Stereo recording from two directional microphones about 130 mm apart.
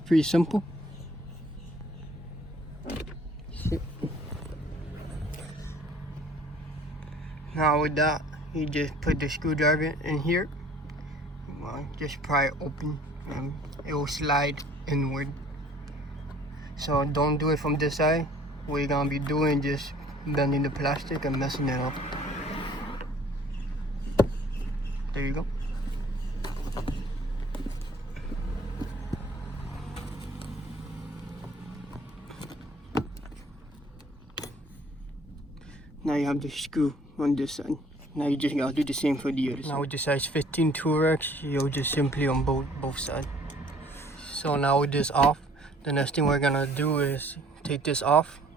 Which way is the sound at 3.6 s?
20° left (ahead or behind).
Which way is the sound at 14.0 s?
Centre (ahead or behind).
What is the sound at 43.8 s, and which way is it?
Music, 15° left (ahead or behind).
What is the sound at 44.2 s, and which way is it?
Speech, 10° left (ahead or behind).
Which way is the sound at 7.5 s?
5° left (ahead or behind).